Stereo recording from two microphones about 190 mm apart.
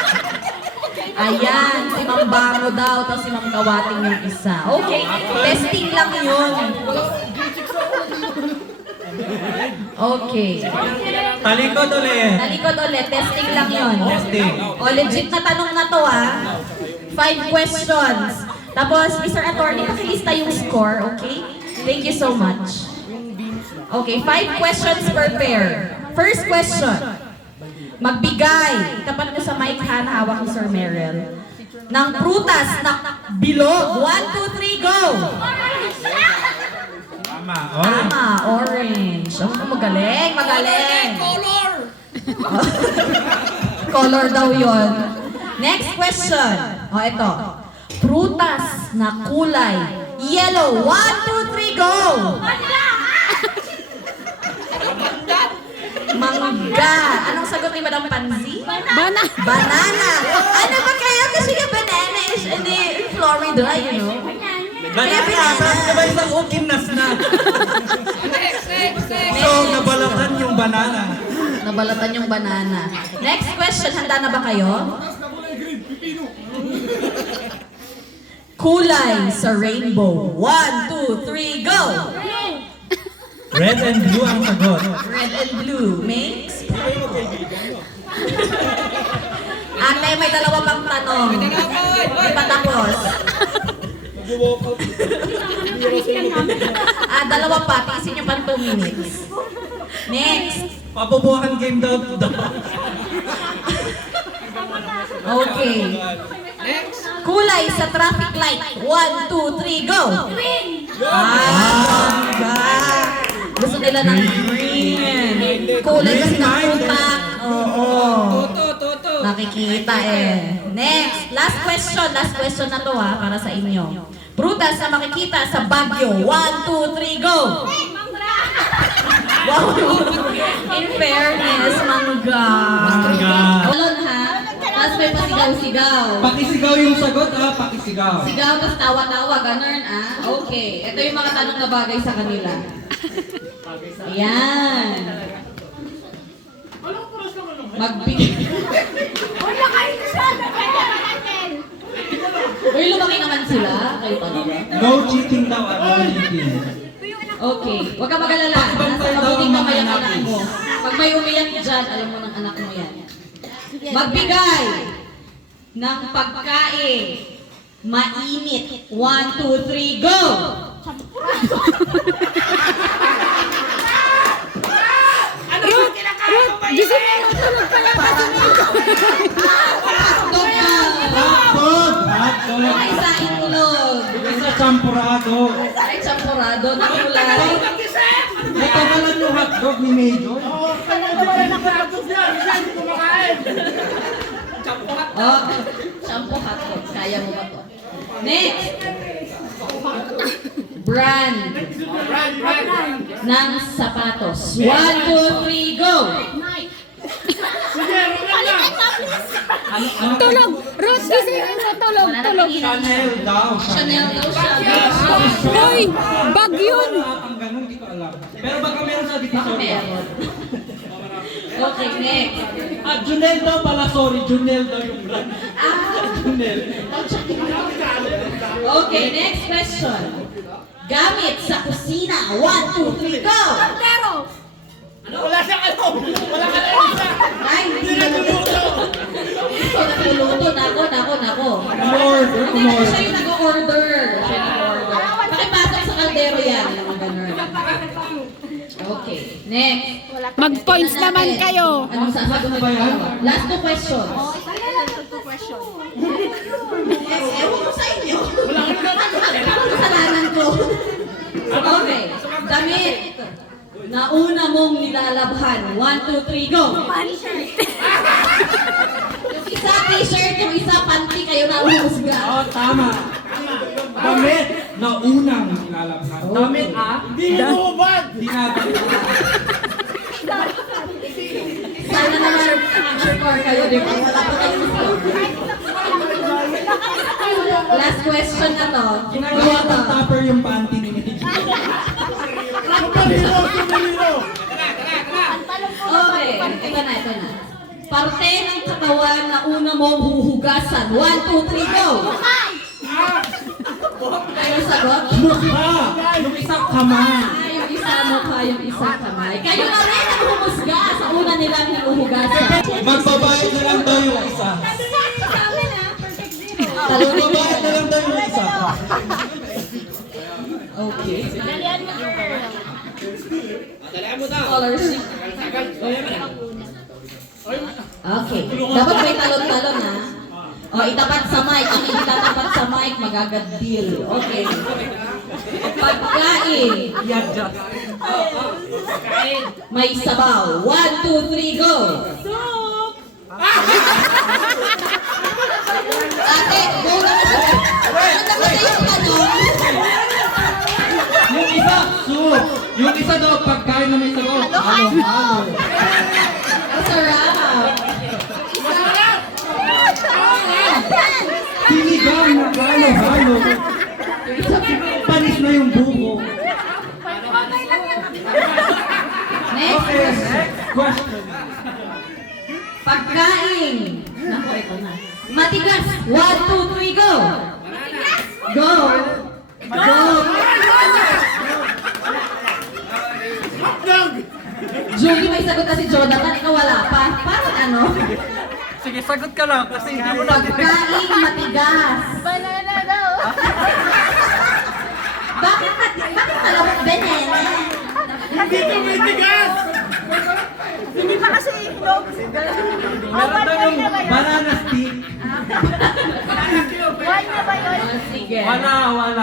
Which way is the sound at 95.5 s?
55° left (ahead or behind).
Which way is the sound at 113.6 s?
55° left (ahead or behind).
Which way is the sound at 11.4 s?
5° right (ahead or behind).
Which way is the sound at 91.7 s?
55° left (ahead or behind).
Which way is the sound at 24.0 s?
5° right (ahead or behind).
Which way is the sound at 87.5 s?
20° left (ahead or behind).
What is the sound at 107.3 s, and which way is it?
Speech, 5° left (ahead or behind).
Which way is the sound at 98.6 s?
25° left (ahead or behind).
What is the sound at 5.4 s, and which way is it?
A woman's voice, 5° right (ahead or behind).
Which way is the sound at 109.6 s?
Centre (ahead or behind).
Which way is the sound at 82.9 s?
20° left (ahead or behind).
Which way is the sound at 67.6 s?
20° left (ahead or behind).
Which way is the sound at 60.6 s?
Centre (ahead or behind).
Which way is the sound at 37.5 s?
5° right (ahead or behind).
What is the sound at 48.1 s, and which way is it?
Music, 5° left (ahead or behind).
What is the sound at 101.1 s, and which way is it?
Speech, centre (ahead or behind).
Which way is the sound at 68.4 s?
55° left (ahead or behind).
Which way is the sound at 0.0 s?
55° left (ahead or behind).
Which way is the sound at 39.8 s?
5° right (ahead or behind).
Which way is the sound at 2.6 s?
5° right (ahead or behind).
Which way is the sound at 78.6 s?
Centre (ahead or behind).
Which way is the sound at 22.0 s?
5° right (ahead or behind).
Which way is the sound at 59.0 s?
25° left (ahead or behind).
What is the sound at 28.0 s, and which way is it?
A woman's voice, 5° right (ahead or behind).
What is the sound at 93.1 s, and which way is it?
Chuckle, 15° left (ahead or behind).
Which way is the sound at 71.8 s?
Centre (ahead or behind).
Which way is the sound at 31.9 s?
5° right (ahead or behind).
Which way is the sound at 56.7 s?
Centre (ahead or behind).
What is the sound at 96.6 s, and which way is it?
Speech, 25° left (ahead or behind).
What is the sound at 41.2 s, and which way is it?
Music, 50° left (ahead or behind).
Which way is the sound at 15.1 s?
5° right (ahead or behind).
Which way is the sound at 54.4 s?
55° left (ahead or behind).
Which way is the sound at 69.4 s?
Centre (ahead or behind).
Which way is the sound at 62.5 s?
Centre (ahead or behind).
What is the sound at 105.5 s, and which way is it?
Speech, 5° left (ahead or behind).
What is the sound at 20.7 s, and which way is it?
A woman's voice, 5° right (ahead or behind).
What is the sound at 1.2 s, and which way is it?
A woman's voice, 5° right (ahead or behind).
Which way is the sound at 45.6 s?
10° left (ahead or behind).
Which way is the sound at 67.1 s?
15° left (ahead or behind).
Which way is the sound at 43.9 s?
Centre (ahead or behind).